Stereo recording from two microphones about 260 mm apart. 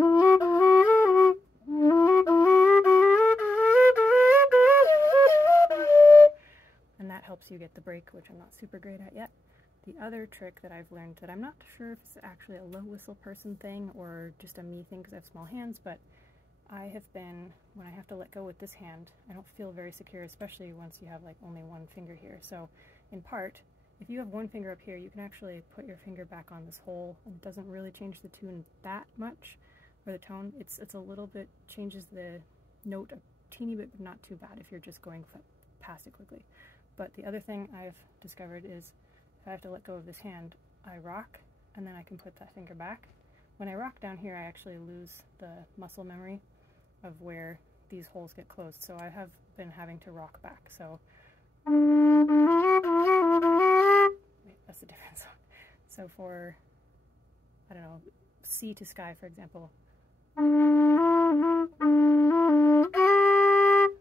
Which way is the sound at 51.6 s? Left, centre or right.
Centre.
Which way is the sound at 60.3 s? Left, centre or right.
Centre.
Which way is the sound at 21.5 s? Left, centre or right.
Centre.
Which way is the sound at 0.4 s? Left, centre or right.
Centre.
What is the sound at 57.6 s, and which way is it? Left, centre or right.
Speech, centre.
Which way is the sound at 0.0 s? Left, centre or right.
Centre.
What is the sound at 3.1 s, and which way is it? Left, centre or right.
Flute, centre.